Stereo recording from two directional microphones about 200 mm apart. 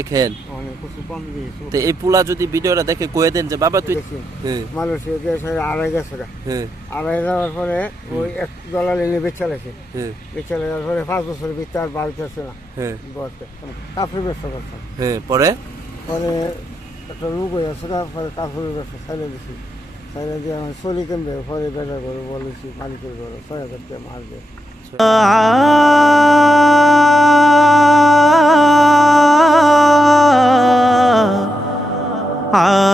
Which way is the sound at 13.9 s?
20° left (ahead or behind).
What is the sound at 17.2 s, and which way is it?
Speech, 20° left (ahead or behind).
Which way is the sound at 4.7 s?
5° left (ahead or behind).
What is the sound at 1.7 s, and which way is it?
Speech, 15° right (ahead or behind).